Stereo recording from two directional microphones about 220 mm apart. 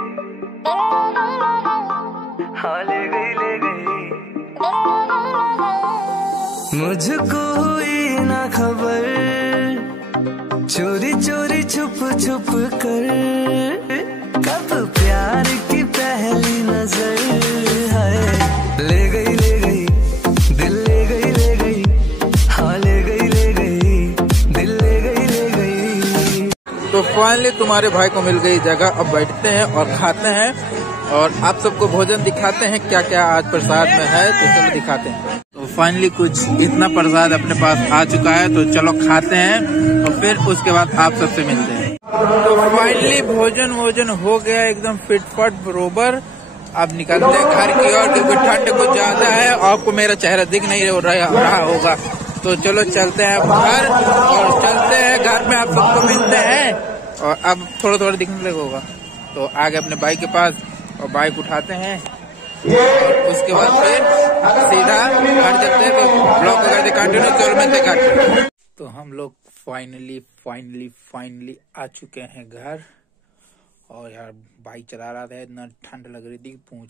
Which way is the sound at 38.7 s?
5° left (ahead or behind).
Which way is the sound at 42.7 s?
5° left (ahead or behind).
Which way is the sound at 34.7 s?
5° left (ahead or behind).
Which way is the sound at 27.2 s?
5° left (ahead or behind).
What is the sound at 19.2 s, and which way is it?
Music, centre (ahead or behind).